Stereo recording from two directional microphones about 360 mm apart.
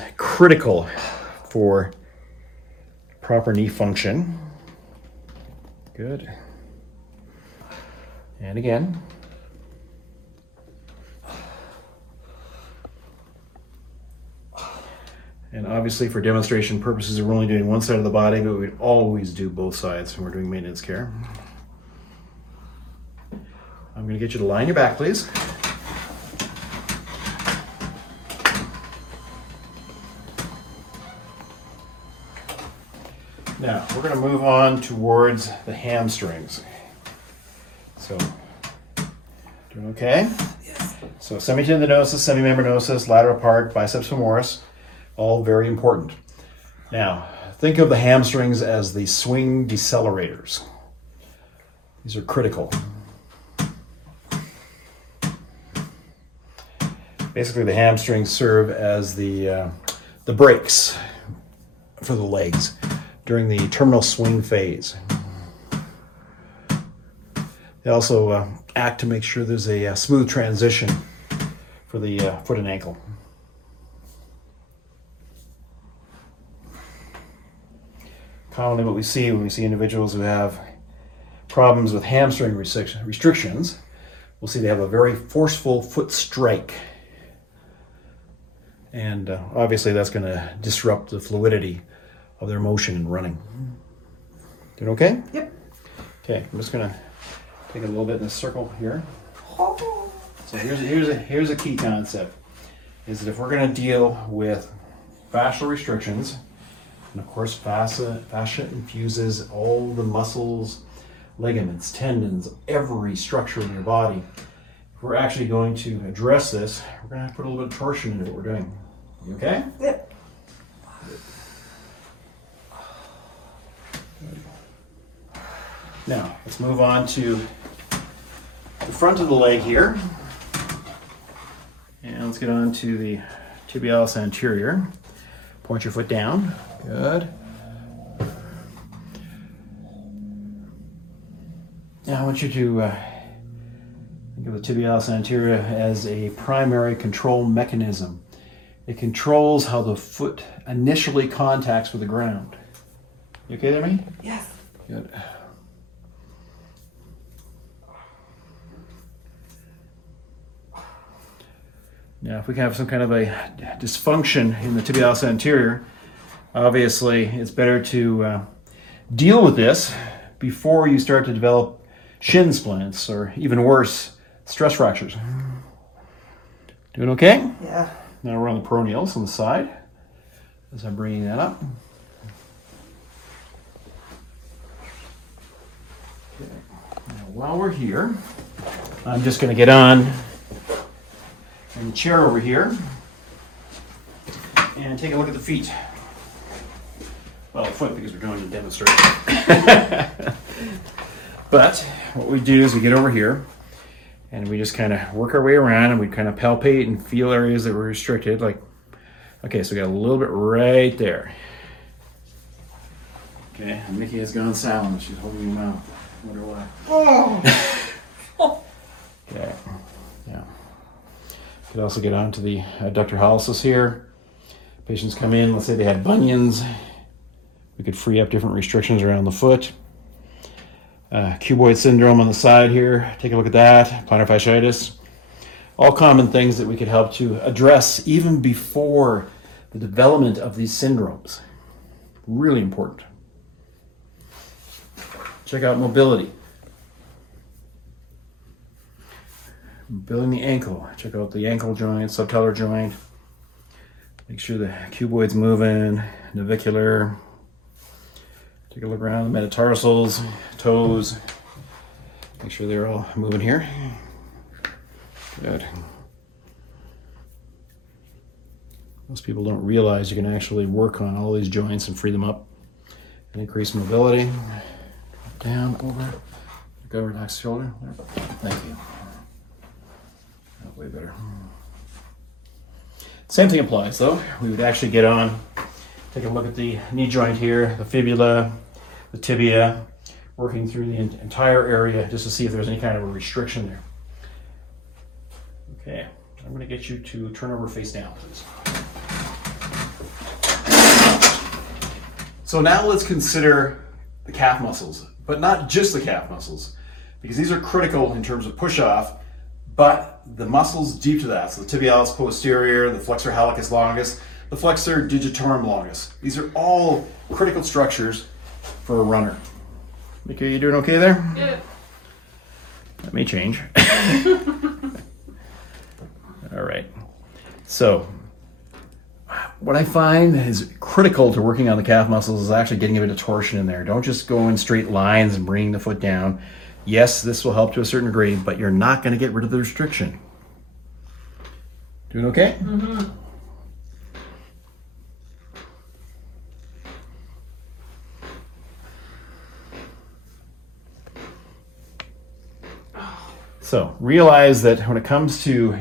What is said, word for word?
critical for proper knee function. Good. And again. And obviously for demonstration purposes, we're only doing one side of the body, but we'd always do both sides when we're doing maintenance care. I'm going to get you to lie on your back, please. Now, we're going to move on towards the hamstrings. So, doing okay? Yes. So, semitendinosus, semimembranosus, lateral part, biceps femoris, all very important. Now, think of the hamstrings as the swing decelerators. These are critical. Basically, the hamstrings serve as the uh, the brakes for the legs during the terminal swing phase. They also uh, act to make sure there's a, a smooth transition for the uh, foot and ankle. Commonly what we see when we see individuals who have problems with hamstring restrictions, we'll see they have a very forceful foot strike. And uh, obviously that's going to disrupt the fluidity of their motion in running. Doing okay? Yep. Okay, I'm just going to take it a little bit in this circle here. So here's a, here's a, here's a key concept, is that if we're going to deal with fascial restrictions, and of course fascia, fascia infuses all the muscles, ligaments, tendons, every structure in your body. If we're actually going to address this, we're going to have to put a little bit of torsion into what we're doing. You okay? Yep. Now, let's move on to the front of the leg here. And let's get on to the tibialis anterior. Point your foot down. Good. Now I want you to uh, think of the tibialis anterior as a primary control mechanism. It controls how the foot initially contacts with the ground. You okay there, me? Yes. Good. Now, if we have some kind of a dysfunction in the tibialis anterior, obviously it's better to uh, deal with this before you start to develop shin splints or even worse, stress fractures. Doing okay? Yeah. Now we're on the peroneals on the side. As I'm bringing that up. Okay. Now, while we're here, I'm just going to get on in the chair over here and take a look at the feet. Well, foot, because we're doing a demonstration. But what we do is we get over here and we just kind of work our way around and we kind of palpate and feel areas that were restricted. Like, okay, so we got a little bit right there. Okay, and Mickey has gone silent. She's holding her mouth. I wonder why. Oh! Okay, yeah. Could also get on to the adductor hallucis here. Patients come in, let's say they had bunions. We could free up different restrictions around the foot. Uh, cuboid syndrome on the side here, take a look at that. Plantar fasciitis. All common things that we could help to address even before the development of these syndromes. Really important. Check out mobility. Building the ankle. Check out the ankle joint, subtalar joint. Make sure the cuboid's moving, navicular. Take a look around the metatarsals, toes. Make sure they're all moving here. Good. Most people don't realize you can actually work on all these joints and free them up and increase mobility. Down, over. Go, relax the shoulder. Thank you. Oh, way better. Same thing applies though. We would actually get on, take a look at the knee joint here, the fibula, the tibia, working through the entire area just to see if there's any kind of a restriction there. Okay, I'm going to get you to turn over face down, please. So now let's consider the calf muscles, but not just the calf muscles, because these are critical in terms of push-off, but the muscles deep to that, so the tibialis posterior, the flexor hallucis longus, the flexor digitorum longus. These are all critical structures for a runner. Mickey, are you doing okay there? Yeah. That may change. All right. So what I find is critical to working on the calf muscles is actually getting a bit of torsion in there. Don't just go in straight lines and bringing the foot down. Yes, this will help to a certain degree, but you're not going to get rid of the restriction. Doing okay? Mm-hmm. So realize that when it comes to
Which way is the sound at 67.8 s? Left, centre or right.
Centre.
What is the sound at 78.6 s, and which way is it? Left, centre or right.
Speech, centre.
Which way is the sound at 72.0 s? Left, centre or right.
Centre.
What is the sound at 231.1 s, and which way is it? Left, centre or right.
Speech, left.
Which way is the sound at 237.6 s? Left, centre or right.
Centre.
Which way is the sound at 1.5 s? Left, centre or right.
Centre.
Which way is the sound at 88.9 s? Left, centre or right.
Centre.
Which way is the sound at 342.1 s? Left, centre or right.
Centre.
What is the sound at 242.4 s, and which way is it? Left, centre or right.
Speech, centre.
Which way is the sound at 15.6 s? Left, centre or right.
Centre.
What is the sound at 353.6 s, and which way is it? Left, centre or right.
Speech, centre.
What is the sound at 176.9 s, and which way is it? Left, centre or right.
Speech, centre.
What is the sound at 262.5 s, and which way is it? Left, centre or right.
Speech, centre.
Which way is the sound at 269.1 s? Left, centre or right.
Centre.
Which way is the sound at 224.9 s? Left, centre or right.
Centre.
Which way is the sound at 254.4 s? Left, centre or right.
Centre.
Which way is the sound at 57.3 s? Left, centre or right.
Centre.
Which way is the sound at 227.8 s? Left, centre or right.
Centre.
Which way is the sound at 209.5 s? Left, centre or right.
Centre.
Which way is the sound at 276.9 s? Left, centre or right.
Centre.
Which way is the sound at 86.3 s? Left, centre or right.
Centre.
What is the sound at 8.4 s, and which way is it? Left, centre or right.
Speech, centre.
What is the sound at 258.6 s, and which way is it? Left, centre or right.
Speech, centre.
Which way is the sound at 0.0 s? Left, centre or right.
Centre.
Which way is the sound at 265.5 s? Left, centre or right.
Centre.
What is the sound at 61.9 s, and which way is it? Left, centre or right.
Speech, centre.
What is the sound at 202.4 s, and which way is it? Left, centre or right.
Speech, centre.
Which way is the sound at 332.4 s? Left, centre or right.
Centre.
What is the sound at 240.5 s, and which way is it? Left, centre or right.
Speech, centre.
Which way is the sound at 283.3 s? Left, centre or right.
Centre.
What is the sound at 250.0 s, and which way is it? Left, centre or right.
Speech, centre.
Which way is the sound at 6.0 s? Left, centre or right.
Centre.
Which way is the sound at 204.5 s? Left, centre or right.
Centre.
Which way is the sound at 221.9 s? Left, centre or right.
Centre.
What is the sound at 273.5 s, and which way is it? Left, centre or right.
Speech, centre.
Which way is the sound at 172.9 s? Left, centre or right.
Centre.